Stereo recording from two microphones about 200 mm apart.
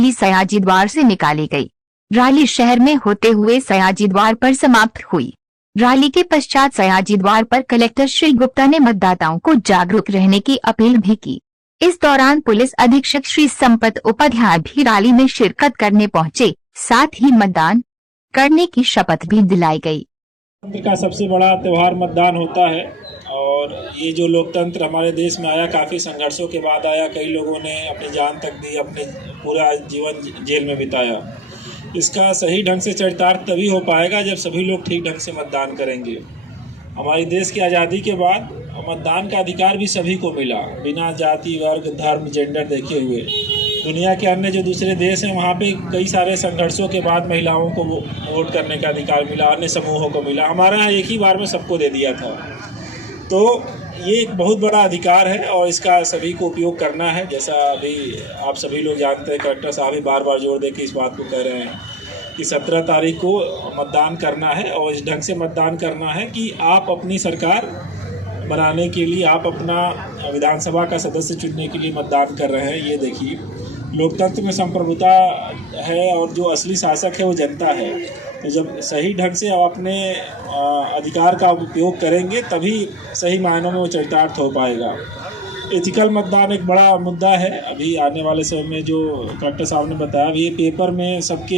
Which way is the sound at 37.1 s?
35° right (ahead or behind).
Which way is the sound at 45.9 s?
30° right (ahead or behind).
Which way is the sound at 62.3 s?
35° right (ahead or behind).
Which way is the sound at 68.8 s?
35° right (ahead or behind).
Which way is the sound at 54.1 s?
35° right (ahead or behind).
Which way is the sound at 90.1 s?
35° right (ahead or behind).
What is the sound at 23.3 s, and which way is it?
Speech, 35° right (ahead or behind).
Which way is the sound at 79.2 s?
35° right (ahead or behind).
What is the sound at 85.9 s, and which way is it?
A man's voice, 35° right (ahead or behind).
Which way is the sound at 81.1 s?
35° right (ahead or behind).